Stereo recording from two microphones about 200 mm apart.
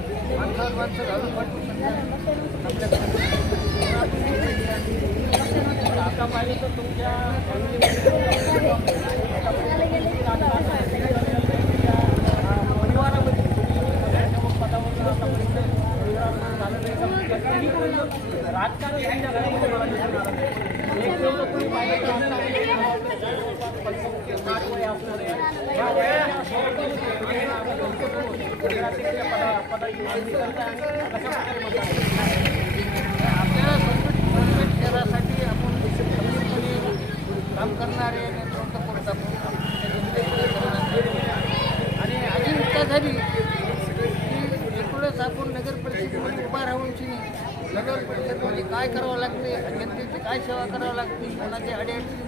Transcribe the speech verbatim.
शहरासाठी आपण काम करणारे नेतृत्व करत आपण आणि अजून इच्छा झाली की एकूणच आपण नगर परिषदेमध्ये उभा राहून नगर परिषदेमध्ये काय करावं लागते, जनतेची काय सेवा करावं लागते, कोणाचे अडचणी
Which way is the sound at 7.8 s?
55° left (ahead or behind).